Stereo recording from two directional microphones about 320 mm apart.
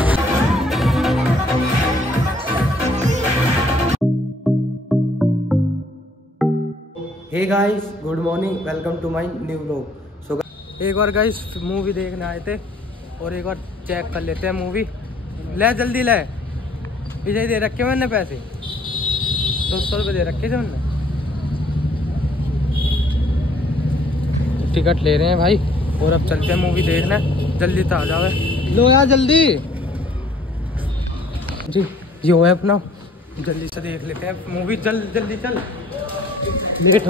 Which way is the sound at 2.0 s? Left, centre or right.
Centre.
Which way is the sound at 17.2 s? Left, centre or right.
Centre.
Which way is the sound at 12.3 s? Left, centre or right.
Centre.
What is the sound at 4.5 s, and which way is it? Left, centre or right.
Music, centre.